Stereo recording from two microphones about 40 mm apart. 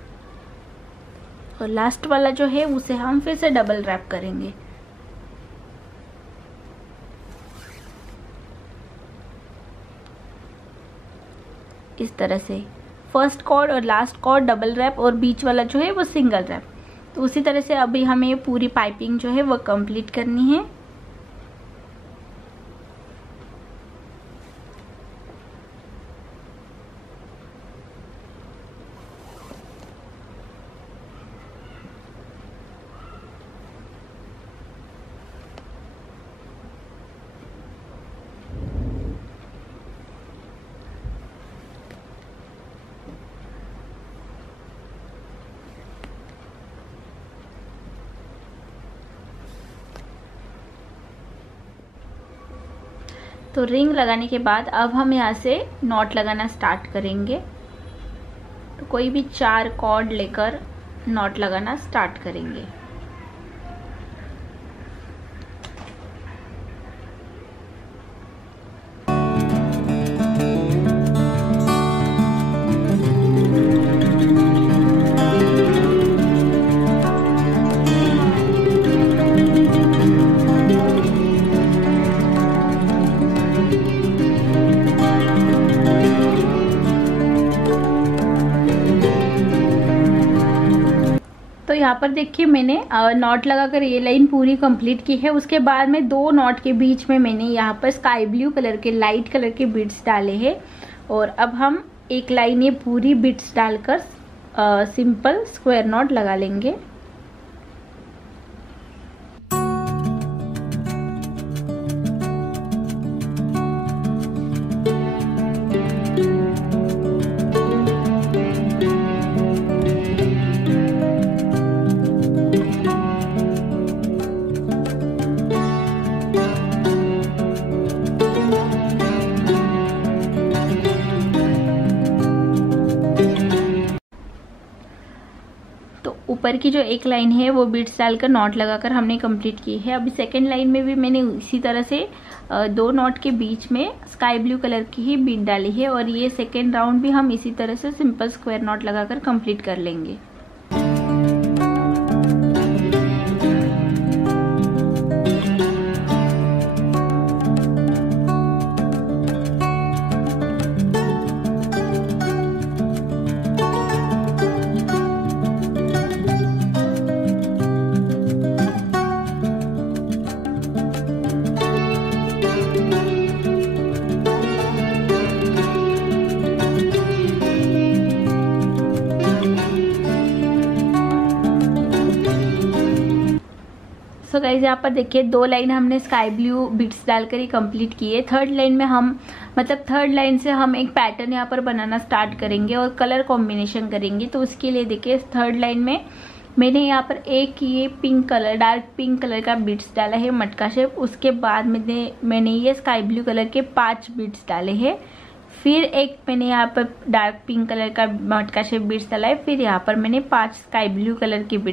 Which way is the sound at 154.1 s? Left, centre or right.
Centre.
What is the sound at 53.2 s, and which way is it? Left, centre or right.
A woman's voice, right.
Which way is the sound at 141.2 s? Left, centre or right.
Right.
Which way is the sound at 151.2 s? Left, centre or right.
Centre.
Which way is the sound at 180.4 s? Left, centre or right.
Centre.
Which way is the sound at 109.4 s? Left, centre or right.
Centre.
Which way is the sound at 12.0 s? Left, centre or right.
Right.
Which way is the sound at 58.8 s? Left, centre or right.
Right.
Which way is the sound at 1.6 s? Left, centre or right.
Right.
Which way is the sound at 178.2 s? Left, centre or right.
Centre.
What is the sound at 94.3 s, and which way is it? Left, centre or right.
A woman's voice, right.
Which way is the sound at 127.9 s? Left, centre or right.
Centre.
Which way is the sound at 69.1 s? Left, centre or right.
Centre.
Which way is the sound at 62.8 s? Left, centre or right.
Centre.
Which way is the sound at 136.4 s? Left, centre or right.
Right.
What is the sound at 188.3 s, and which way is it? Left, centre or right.
A woman's voice, right.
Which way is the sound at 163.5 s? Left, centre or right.
Centre.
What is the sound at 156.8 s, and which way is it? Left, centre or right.
Music, centre.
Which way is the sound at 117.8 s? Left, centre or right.
Centre.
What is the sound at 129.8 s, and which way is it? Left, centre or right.
Music, centre.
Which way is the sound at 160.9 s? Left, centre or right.
Centre.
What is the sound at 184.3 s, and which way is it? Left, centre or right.
A woman's voice, right.